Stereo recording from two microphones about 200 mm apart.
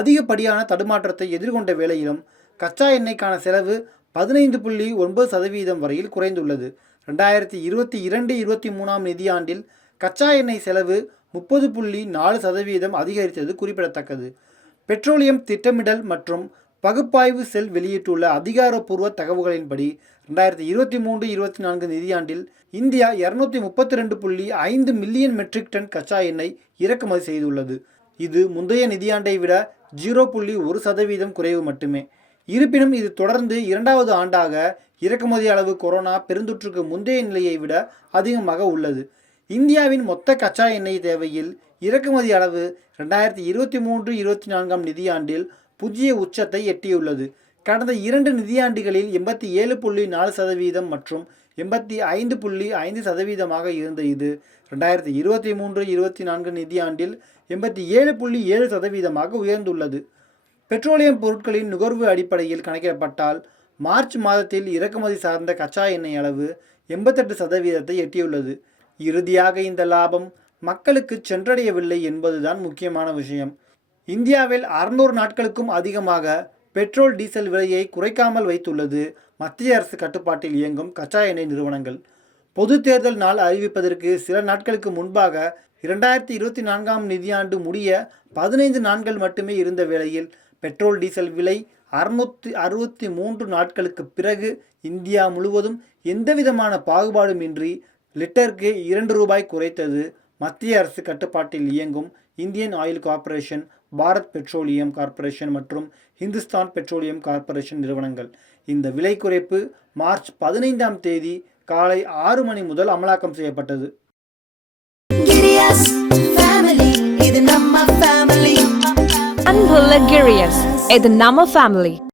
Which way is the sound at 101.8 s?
35° right (ahead or behind).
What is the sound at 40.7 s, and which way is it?
Speech, 30° right (ahead or behind).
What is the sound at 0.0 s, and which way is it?
Speech, 35° right (ahead or behind).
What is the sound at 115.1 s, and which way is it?
Music, centre (ahead or behind).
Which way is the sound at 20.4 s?
35° right (ahead or behind).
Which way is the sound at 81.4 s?
35° right (ahead or behind).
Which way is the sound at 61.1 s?
35° right (ahead or behind).